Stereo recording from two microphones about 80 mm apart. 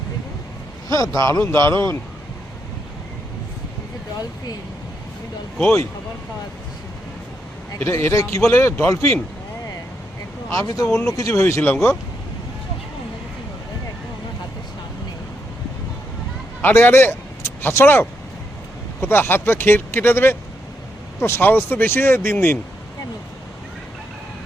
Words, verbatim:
হ্যাঁ দারুণ দারুণ। ডলফিন কই? এটা এটা কি বলে ডলফিন? আমি তো অন্য কিছু ভেবেছিলাম গো। আরে আরে হাত ছড়াও, কোথায় হাতটা খেয়ে কেটে দেবে, তো সাহস তো বেশি দিন দিন।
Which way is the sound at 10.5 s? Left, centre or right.
Left.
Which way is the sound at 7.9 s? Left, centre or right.
Left.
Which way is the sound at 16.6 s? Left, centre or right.
Left.